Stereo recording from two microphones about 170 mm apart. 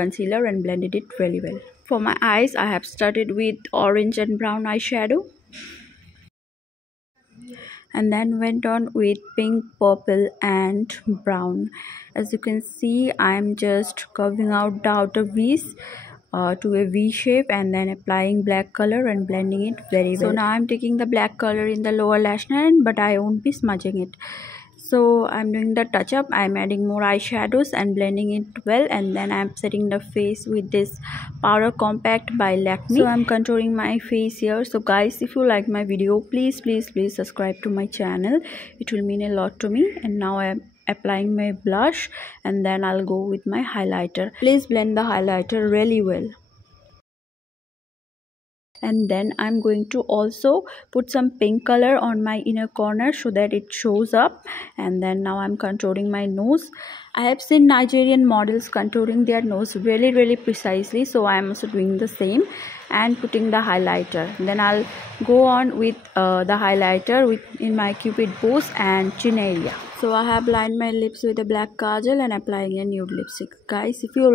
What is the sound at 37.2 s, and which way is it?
A woman's voice, 15° left (ahead or behind).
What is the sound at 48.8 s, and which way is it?
A woman's voice, 10° left (ahead or behind).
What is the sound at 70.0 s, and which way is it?
Speech, 25° left (ahead or behind).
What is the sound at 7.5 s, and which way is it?
Speech, 20° left (ahead or behind).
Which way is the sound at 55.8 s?
10° left (ahead or behind).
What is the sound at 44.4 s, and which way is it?
A woman's voice, 25° left (ahead or behind).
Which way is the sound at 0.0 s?
10° left (ahead or behind).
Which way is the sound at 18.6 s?
10° left (ahead or behind).